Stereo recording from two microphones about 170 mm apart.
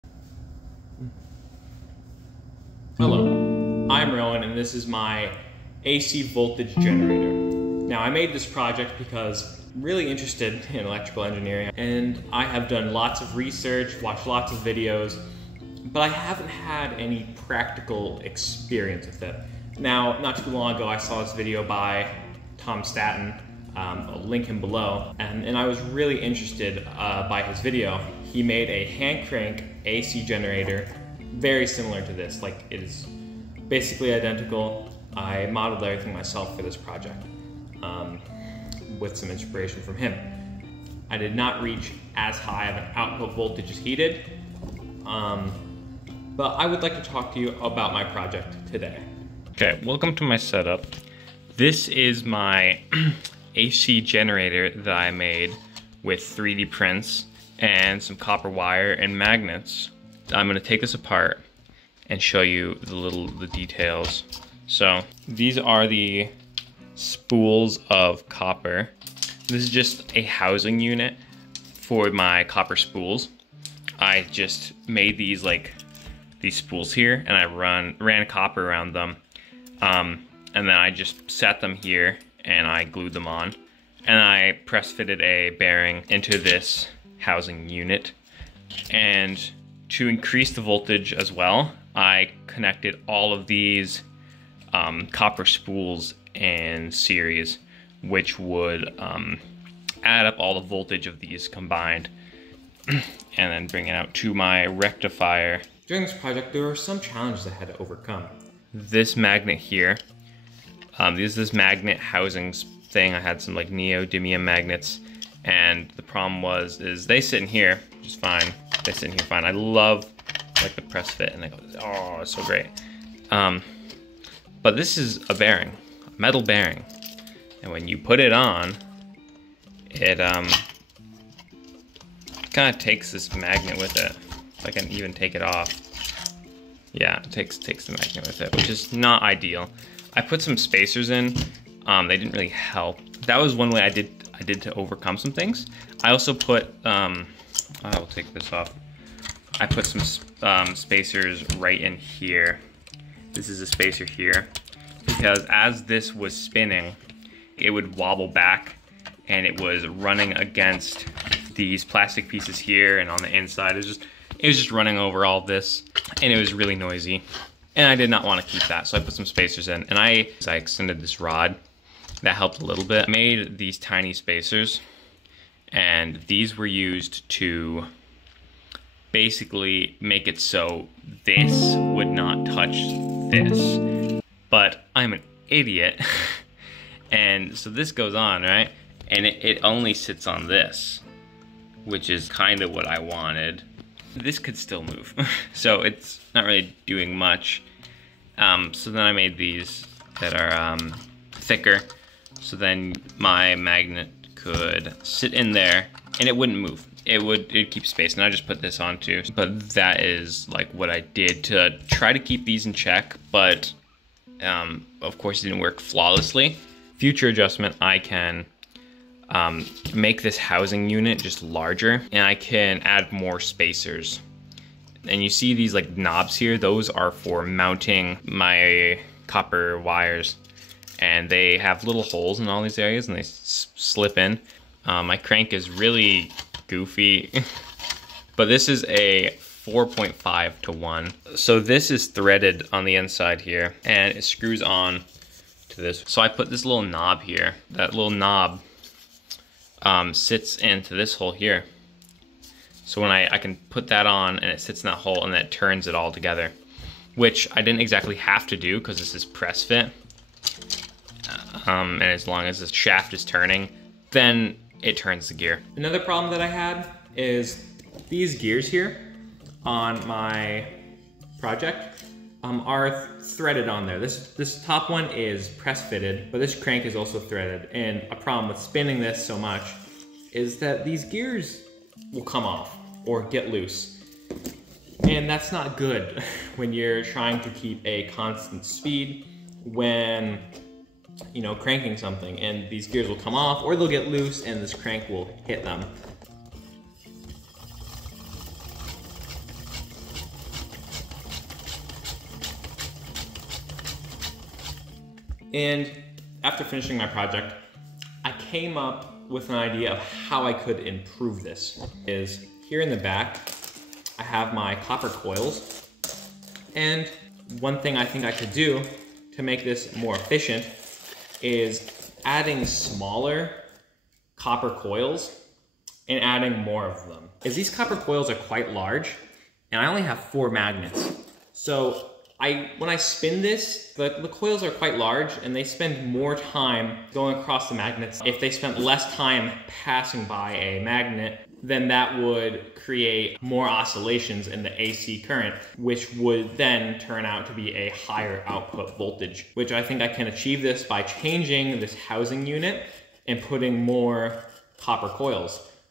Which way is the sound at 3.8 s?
Centre (ahead or behind).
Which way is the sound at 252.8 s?
5° right (ahead or behind).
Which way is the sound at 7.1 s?
35° left (ahead or behind).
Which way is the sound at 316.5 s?
5° right (ahead or behind).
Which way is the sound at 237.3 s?
5° right (ahead or behind).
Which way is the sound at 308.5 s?
Centre (ahead or behind).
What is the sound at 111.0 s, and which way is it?
Speech, 5° right (ahead or behind).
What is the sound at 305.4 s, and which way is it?
Speech, centre (ahead or behind).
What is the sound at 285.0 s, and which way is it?
Speech, 5° right (ahead or behind).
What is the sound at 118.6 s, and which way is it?
Speech, 10° right (ahead or behind).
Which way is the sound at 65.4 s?
10° right (ahead or behind).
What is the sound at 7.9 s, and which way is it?
Speech, 5° right (ahead or behind).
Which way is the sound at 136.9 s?
Centre (ahead or behind).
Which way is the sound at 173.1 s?
20° right (ahead or behind).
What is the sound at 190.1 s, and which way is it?
Speech, 5° left (ahead or behind).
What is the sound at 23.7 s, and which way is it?
A man's voice, 5° right (ahead or behind).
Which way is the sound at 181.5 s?
45° left (ahead or behind).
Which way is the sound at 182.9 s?
35° left (ahead or behind).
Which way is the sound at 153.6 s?
15° right (ahead or behind).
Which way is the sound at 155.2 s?
15° right (ahead or behind).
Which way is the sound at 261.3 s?
5° right (ahead or behind).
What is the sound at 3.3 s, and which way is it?
Music, 30° left (ahead or behind).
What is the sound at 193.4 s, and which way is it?
Speech, 20° right (ahead or behind).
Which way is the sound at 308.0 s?
5° right (ahead or behind).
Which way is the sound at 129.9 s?
Centre (ahead or behind).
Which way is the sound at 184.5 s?
15° right (ahead or behind).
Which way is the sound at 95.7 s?
5° right (ahead or behind).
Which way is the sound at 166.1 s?
10° right (ahead or behind).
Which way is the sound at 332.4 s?
5° right (ahead or behind).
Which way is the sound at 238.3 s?
5° right (ahead or behind).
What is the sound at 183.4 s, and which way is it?
Speech, 40° left (ahead or behind).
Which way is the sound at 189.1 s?
Centre (ahead or behind).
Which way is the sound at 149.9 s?
25° right (ahead or behind).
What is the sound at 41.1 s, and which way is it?
A man's voice, centre (ahead or behind).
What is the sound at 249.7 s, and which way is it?
Speech, 5° right (ahead or behind).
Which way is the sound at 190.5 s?
15° right (ahead or behind).